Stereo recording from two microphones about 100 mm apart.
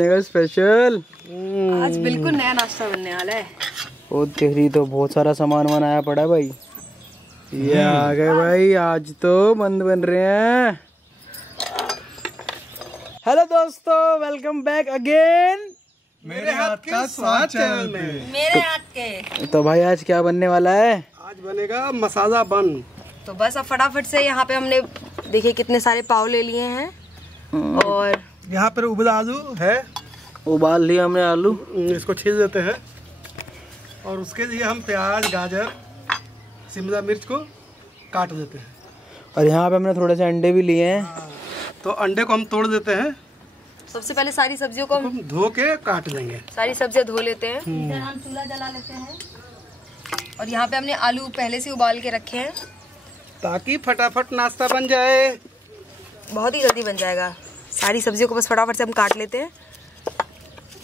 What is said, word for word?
Special आज बिल्कुल नया नाश्ता बनने वाला है। ओ तेरी तो बहुत सारा सामान बनाया पड़ा भाई। ये आ गए भाई, आज तो बंद बन रहे हैं। हेलो दोस्तों, वेलकम बैक अगेन मेरे हाथ के स्वाद चैनल में। मेरे हाथ के तो भाई आज क्या बनने वाला है? आज बनेगा मसाला बन। तो बस अब फटाफट से यहाँ पे हमने देखिए कितने सारे पाव ले लिए हैं और यहाँ पर उबला आलू है, उबाल लिया हमने आलू, इसको छील देते हैं। और उसके लिए हम प्याज, गाजर, शिमला मिर्च को काट देते हैं। और यहाँ पे हमने थोड़े से अंडे भी लिए हैं, तो अंडे को हम तोड़ देते हैं। सबसे पहले सारी सब्जियों को हम धो के काट लेंगे। सारी सब्जियां धो लेते हैं, फिर हम चूल्हा जला लेते हैं। और यहाँ पे हमने आलू पहले से उबाल के रखे हैं ताकि फटाफट नाश्ता बन जाए। बहुत ही जल्दी बन जाएगा। सारी सब्जियों को बस फटाफट से हम काट लेते हैं।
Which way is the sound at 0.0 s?
15° left (ahead or behind).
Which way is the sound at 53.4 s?
20° right (ahead or behind).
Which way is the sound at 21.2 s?
25° right (ahead or behind).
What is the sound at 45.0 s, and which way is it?
Speech, 20° right (ahead or behind).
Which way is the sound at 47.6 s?
20° right (ahead or behind).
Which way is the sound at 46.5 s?
15° left (ahead or behind).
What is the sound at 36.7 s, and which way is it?
Speech, 15° right (ahead or behind).